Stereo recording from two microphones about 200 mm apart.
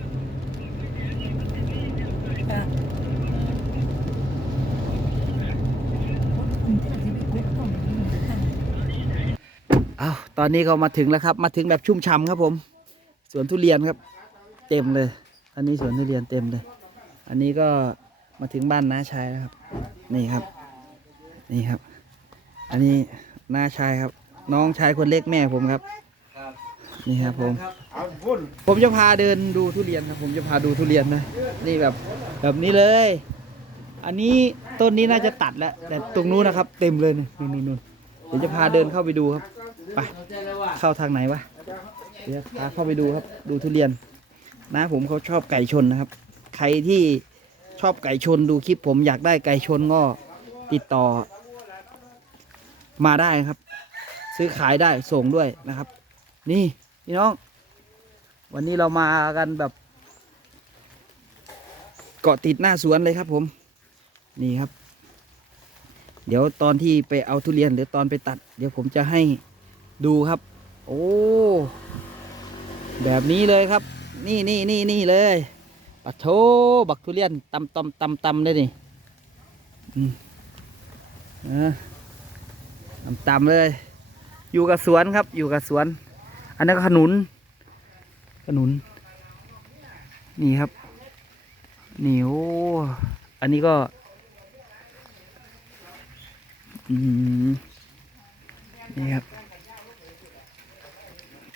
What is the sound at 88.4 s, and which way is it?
Speech, 30° left (ahead or behind).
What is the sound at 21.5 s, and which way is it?
Speech, 45° right (ahead or behind).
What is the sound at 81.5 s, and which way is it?
Speech, 45° right (ahead or behind).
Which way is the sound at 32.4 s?
30° right (ahead or behind).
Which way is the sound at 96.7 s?
15° left (ahead or behind).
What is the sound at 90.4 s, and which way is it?
Speech, 15° left (ahead or behind).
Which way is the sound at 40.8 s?
35° right (ahead or behind).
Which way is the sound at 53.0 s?
30° right (ahead or behind).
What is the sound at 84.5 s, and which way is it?
Speech, 10° right (ahead or behind).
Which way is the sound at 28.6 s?
35° right (ahead or behind).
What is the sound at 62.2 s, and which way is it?
Speech, 45° right (ahead or behind).